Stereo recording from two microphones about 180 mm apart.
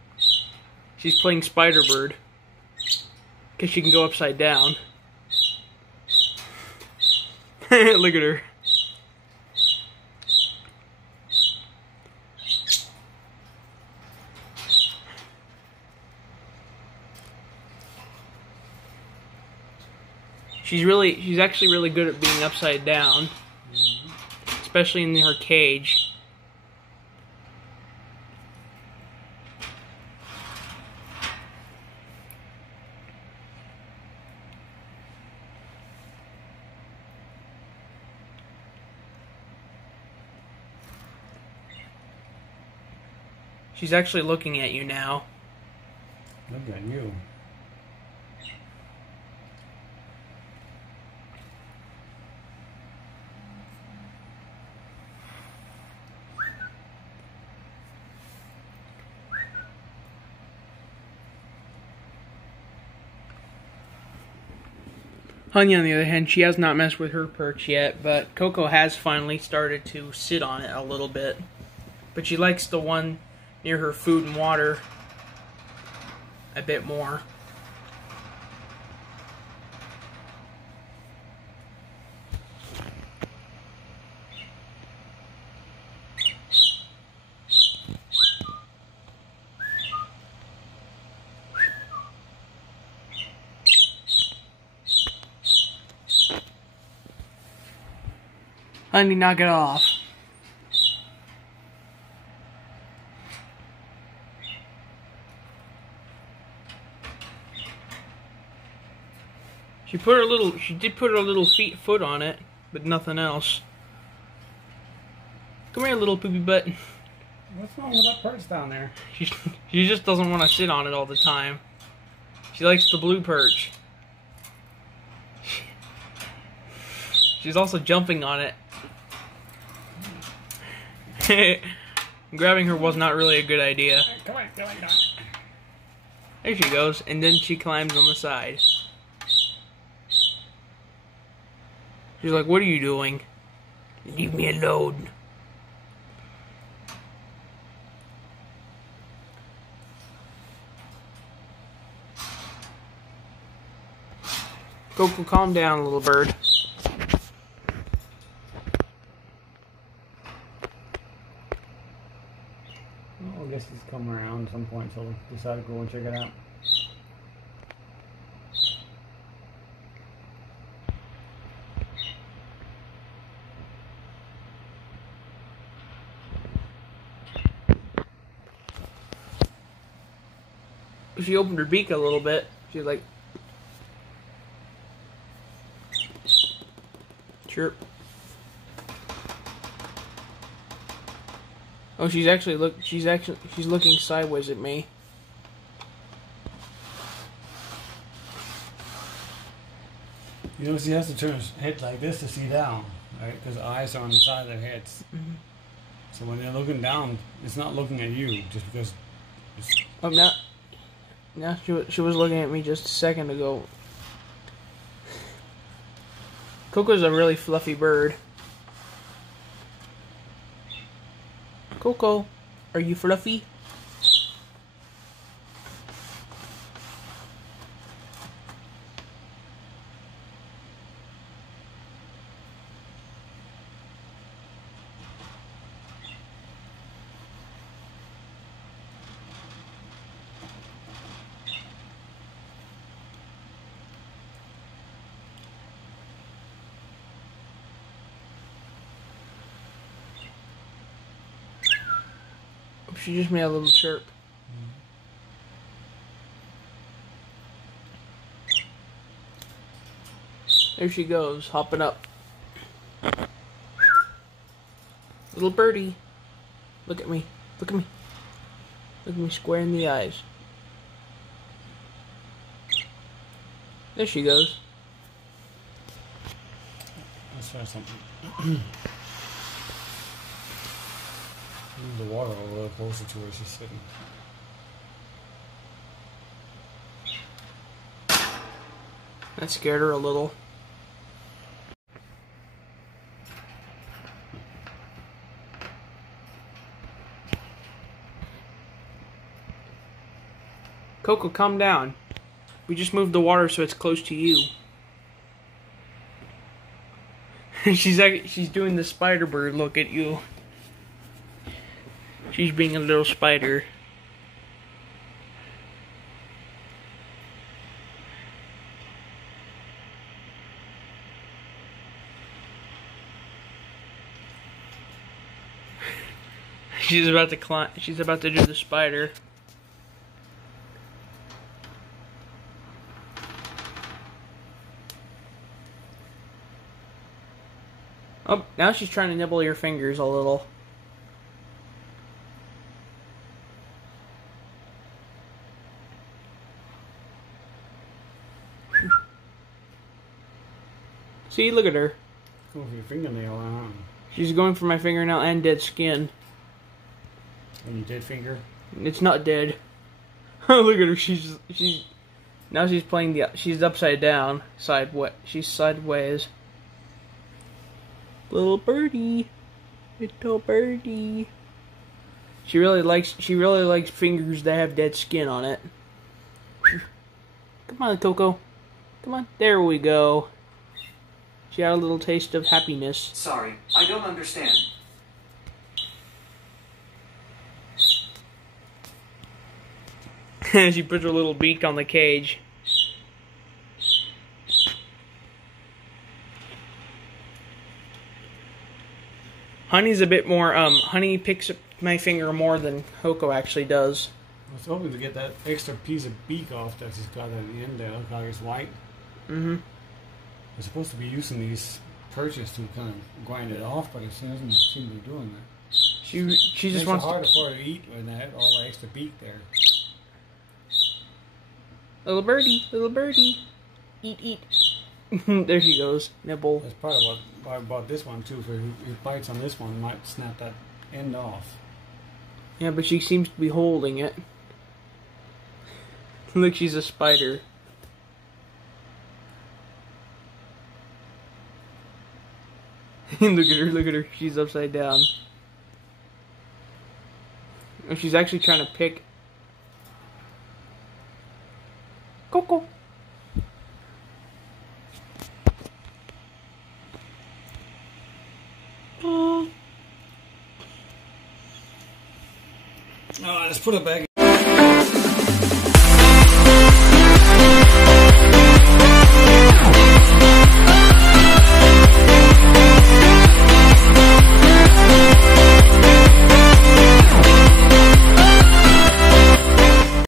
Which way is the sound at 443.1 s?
5° right (ahead or behind).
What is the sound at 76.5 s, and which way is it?
Speech, 5° left (ahead or behind).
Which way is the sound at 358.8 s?
15° right (ahead or behind).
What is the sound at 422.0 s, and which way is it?
Speech, 5° right (ahead or behind).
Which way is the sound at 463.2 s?
40° right (ahead or behind).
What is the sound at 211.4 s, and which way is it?
Speech, 20° left (ahead or behind).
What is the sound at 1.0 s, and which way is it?
Speech, 10° left (ahead or behind).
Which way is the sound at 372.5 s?
15° right (ahead or behind).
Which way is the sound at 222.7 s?
20° left (ahead or behind).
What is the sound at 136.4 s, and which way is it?
Speech, 5° left (ahead or behind).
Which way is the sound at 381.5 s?
15° right (ahead or behind).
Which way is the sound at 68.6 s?
10° left (ahead or behind).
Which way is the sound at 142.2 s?
5° left (ahead or behind).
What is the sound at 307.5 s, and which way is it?
Speech, 5° left (ahead or behind).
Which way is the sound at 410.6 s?
55° right (ahead or behind).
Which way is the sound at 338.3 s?
10° right (ahead or behind).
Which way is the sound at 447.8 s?
10° right (ahead or behind).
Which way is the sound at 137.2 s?
Centre (ahead or behind).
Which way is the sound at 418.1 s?
40° right (ahead or behind).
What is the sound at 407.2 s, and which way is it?
Speech, 35° right (ahead or behind).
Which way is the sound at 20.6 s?
5° left (ahead or behind).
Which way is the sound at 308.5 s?
Centre (ahead or behind).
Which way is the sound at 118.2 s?
50° right (ahead or behind).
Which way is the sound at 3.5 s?
10° left (ahead or behind).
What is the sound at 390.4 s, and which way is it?
Speech, 5° left (ahead or behind).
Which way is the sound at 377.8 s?
15° right (ahead or behind).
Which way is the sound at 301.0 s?
20° left (ahead or behind).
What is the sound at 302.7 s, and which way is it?
Speech, centre (ahead or behind).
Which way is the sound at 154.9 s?
5° left (ahead or behind).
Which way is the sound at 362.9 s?
10° right (ahead or behind).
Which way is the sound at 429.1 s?
40° right (ahead or behind).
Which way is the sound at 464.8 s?
Centre (ahead or behind).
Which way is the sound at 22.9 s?
10° right (ahead or behind).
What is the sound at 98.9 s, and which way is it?
Speech, 15° left (ahead or behind).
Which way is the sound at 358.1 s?
40° right (ahead or behind).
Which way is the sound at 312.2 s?
10° left (ahead or behind).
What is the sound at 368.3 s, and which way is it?
Speech, 10° right (ahead or behind).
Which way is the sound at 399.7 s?
10° left (ahead or behind).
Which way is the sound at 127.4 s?
5° left (ahead or behind).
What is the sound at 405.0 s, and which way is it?
Speech, 35° right (ahead or behind).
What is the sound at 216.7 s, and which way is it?
Speech, 5° right (ahead or behind).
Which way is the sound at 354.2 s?
15° right (ahead or behind).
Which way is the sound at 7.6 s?
Centre (ahead or behind).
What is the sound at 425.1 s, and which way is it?
Speech, 10° right (ahead or behind).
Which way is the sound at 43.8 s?
10° left (ahead or behind).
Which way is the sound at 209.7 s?
15° left (ahead or behind).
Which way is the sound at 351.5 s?
20° right (ahead or behind).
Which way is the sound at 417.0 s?
30° right (ahead or behind).